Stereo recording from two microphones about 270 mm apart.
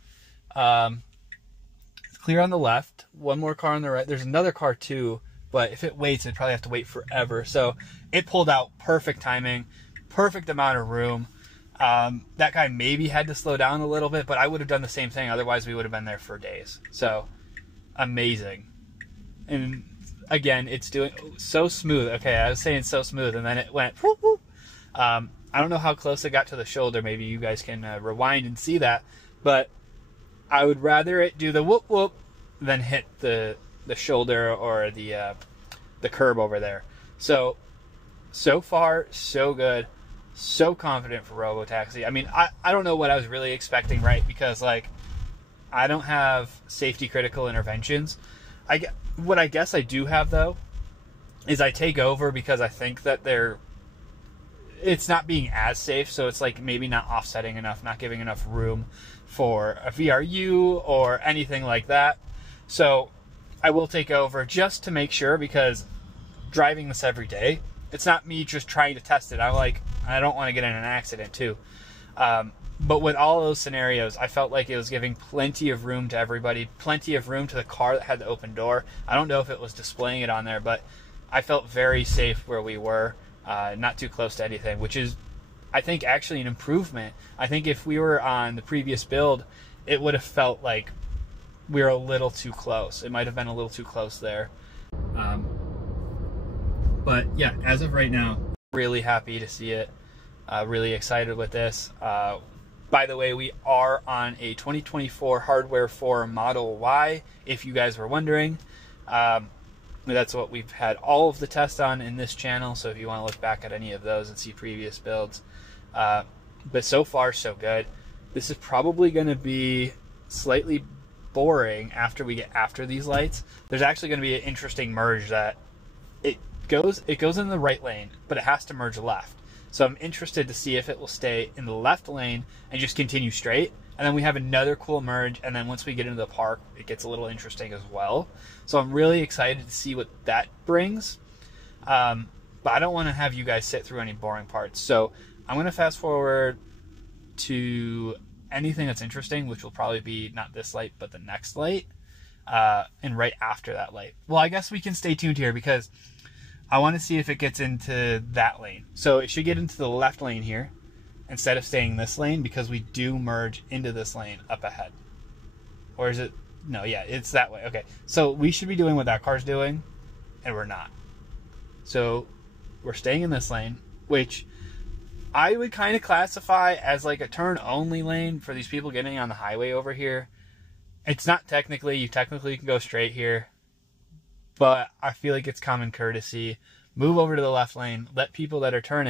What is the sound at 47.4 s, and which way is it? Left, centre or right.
Speech, centre.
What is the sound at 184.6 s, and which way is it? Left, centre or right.
Speech, centre.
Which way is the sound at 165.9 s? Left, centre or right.
Centre.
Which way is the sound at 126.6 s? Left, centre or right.
Centre.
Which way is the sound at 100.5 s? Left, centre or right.
Centre.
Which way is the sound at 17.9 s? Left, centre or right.
Centre.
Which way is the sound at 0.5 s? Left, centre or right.
Centre.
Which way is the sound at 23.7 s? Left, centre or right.
Centre.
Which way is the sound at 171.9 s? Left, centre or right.
Centre.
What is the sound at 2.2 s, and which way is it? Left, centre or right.
Speech, centre.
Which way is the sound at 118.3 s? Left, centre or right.
Centre.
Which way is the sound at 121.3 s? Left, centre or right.
Centre.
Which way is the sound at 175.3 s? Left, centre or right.
Centre.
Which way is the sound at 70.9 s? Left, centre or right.
Centre.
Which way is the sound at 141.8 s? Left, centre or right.
Centre.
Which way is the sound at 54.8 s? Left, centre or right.
Centre.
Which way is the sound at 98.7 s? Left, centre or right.
Centre.